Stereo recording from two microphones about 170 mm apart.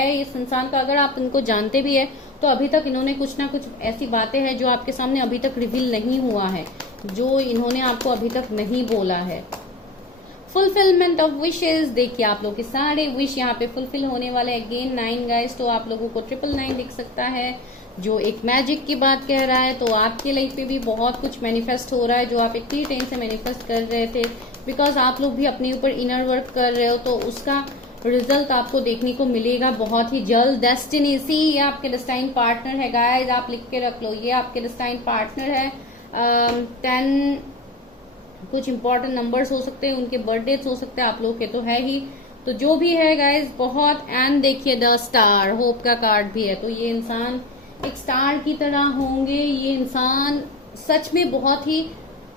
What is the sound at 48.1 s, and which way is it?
A woman's voice, 55° left (ahead or behind).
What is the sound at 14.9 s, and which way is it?
A woman's voice, 50° left (ahead or behind).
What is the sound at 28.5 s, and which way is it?
A woman's voice, 50° left (ahead or behind).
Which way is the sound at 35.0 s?
50° left (ahead or behind).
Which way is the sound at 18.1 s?
55° left (ahead or behind).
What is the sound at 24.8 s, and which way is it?
A woman's voice, 55° left (ahead or behind).